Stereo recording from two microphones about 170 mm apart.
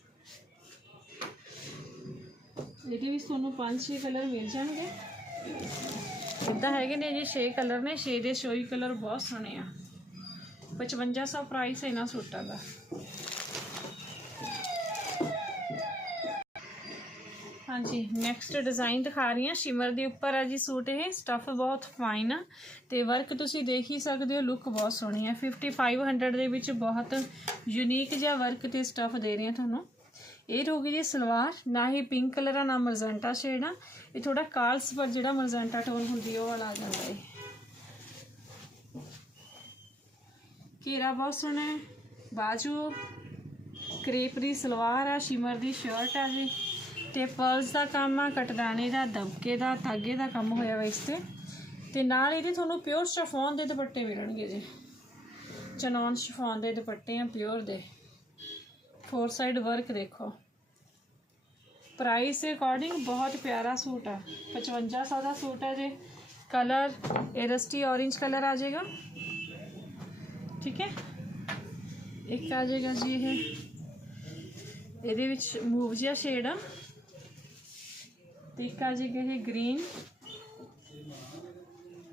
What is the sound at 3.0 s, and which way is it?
Speech, 30° right (ahead or behind).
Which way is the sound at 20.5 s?
10° left (ahead or behind).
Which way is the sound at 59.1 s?
20° left (ahead or behind).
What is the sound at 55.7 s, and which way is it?
A woman's voice, 20° left (ahead or behind).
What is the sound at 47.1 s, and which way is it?
A woman's voice, 15° left (ahead or behind).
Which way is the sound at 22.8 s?
20° left (ahead or behind).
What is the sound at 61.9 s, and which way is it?
A woman's voice, 20° left (ahead or behind).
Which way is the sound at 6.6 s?
15° left (ahead or behind).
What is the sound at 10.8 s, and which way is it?
A woman's voice, centre (ahead or behind).